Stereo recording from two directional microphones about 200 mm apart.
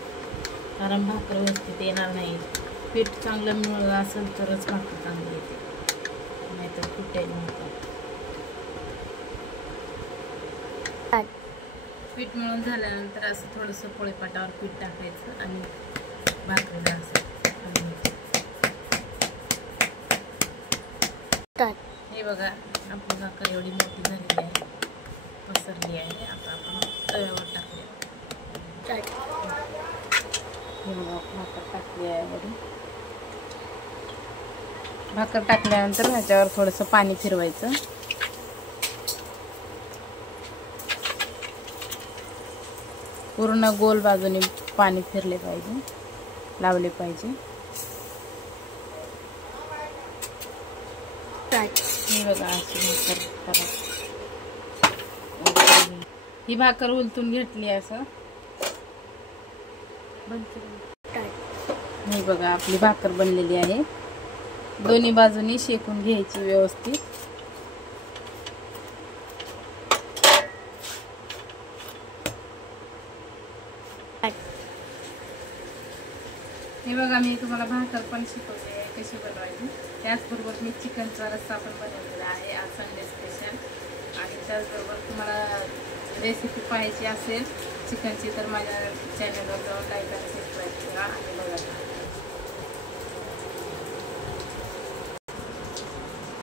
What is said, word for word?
कारण भाकर व्यवस्थित येणार नाही. पीठ चांगलं मिळलं असेल तरच भाकर चांगली येते, नाहीतर फुटेल भाकर. पीठ मिळून झाल्यानंतर असं थोडंसं पोळीपाटावर पीठ टाकायचं आणि भाकरीला असं हे बघा आपली भाकर एवढी मोठी झालेली आहे, पसरली आहे. आता आपण तव्यावर टाकूया. भाकर टाकली आहे वरून. भाकर टाकल्यानंतर ह्याच्यावर थोडंसं पाणी फिरवायचं. पूर्ण गोल बाजूने पाणी फिरले पाहिजे, लावले पाहिजे. हे बघा अशी भाकर करा. ही भाकर उलटून घेतली असं. हे बघा आपली भाकर बनलेली आहे. दोन्ही बाजूनी शेकून घ्यायची व्यवस्थित. हे बघा मी तुम्हाला भाकर पण शिकवते कशी बनवायची. त्याचबरोबर मी चिकनचा रस्सा पण बनवलेला आहे आज संडे स्पेशल. आणि त्याचबरोबर तुम्हाला रेसिपी पाहायची असेल चिकनची तर माझ्या चॅनलवर जाऊन लाईक आणि सबस्क्राईब करा आणि बघा.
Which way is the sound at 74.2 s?
10° right (ahead or behind).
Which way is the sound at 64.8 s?
25° left (ahead or behind).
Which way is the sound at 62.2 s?
20° left (ahead or behind).